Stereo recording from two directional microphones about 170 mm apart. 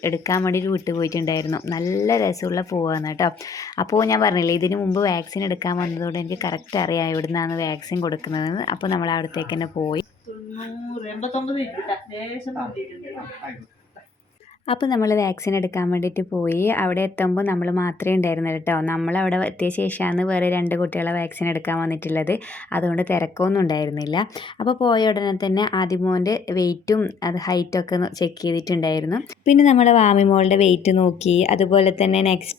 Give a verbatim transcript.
എടുക്കാൻ വേണ്ടിയിട്ട് വിട്ടു പോയിട്ടുണ്ടായിരുന്നു. നല്ല രസമുള്ള പൂവാണ് കേട്ടോ. അപ്പോൾ ഞാൻ പറഞ്ഞില്ലേ ഇതിന് മുമ്പ് വാക്സിൻ എടുക്കാൻ വന്നതോടെ എനിക്ക് കറക്റ്റ് അറിയാം എവിടെ നിന്നാണ് വാക്സിൻ കൊടുക്കുന്നതെന്ന്. അപ്പോൾ നമ്മൾ അവിടത്തേക്ക് തന്നെ പോയി. അപ്പോൾ നമ്മൾ വാക്സിൻ എടുക്കാൻ വേണ്ടിയിട്ട് പോയി. അവിടെ എത്തുമ്പോൾ നമ്മൾ മാത്രമേ ഉണ്ടായിരുന്നുള്ളൂ കേട്ടോ. നമ്മളവിടെ എത്തിയ ശേഷമാണ് വേറെ രണ്ട് കുട്ടികളെ വാക്സിൻ എടുക്കാൻ വന്നിട്ടുള്ളത്. അതുകൊണ്ട് തിരക്കൊന്നും ഉണ്ടായിരുന്നില്ല. അപ്പോൾ പോയ ഉടനെ തന്നെ ആദിമോൻ്റെ വെയിറ്റും അത് ഹൈറ്റൊക്കെ ചെക്ക് ചെയ്തിട്ടുണ്ടായിരുന്നു. പിന്നെ നമ്മുടെ വാമിമോളുടെ വെയിറ്റ് നോക്കി. അതുപോലെ തന്നെ നെക്സ്റ്റ്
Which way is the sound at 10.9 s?
40° left (ahead or behind).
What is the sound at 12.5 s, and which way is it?
Speech, 30° left (ahead or behind).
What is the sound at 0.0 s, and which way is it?
Speech, 15° left (ahead or behind).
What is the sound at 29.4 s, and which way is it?
A woman's voice, 45° left (ahead or behind).